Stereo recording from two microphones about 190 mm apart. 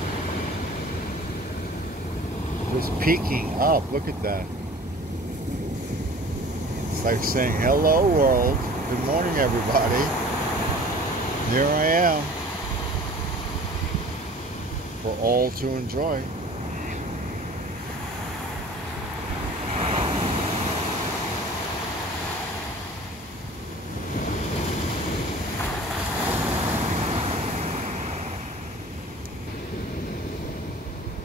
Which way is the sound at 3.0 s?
50° right (ahead or behind).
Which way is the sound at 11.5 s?
45° right (ahead or behind).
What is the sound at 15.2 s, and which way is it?
Speech, 50° right (ahead or behind).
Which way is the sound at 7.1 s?
50° right (ahead or behind).